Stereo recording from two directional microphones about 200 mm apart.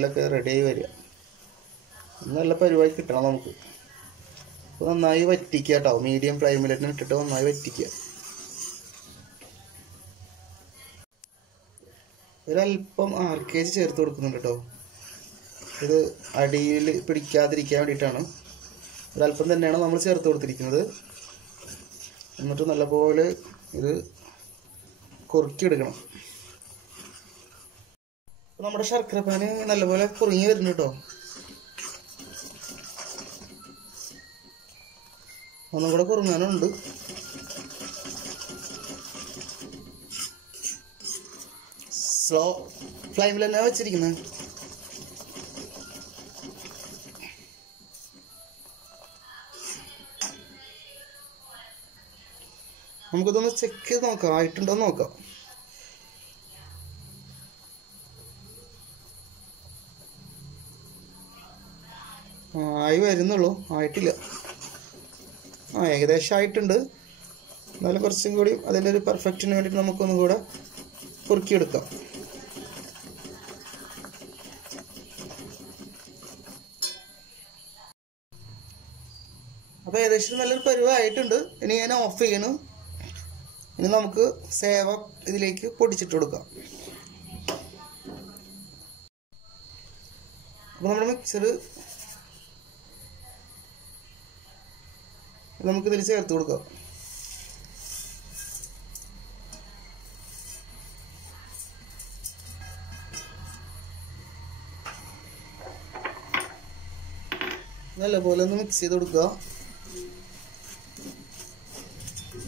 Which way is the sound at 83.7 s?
45° right (ahead or behind).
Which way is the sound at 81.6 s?
45° right (ahead or behind).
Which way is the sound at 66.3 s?
40° right (ahead or behind).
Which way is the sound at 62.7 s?
45° right (ahead or behind).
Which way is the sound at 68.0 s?
45° right (ahead or behind).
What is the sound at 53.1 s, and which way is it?
Speech, 45° right (ahead or behind).